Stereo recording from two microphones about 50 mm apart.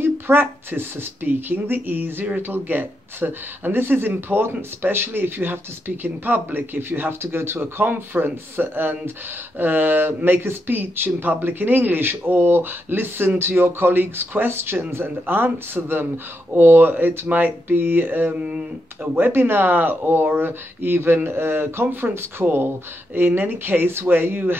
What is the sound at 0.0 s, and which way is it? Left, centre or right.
Speech, right.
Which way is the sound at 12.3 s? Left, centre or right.
Right.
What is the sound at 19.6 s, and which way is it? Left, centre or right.
Speech, right.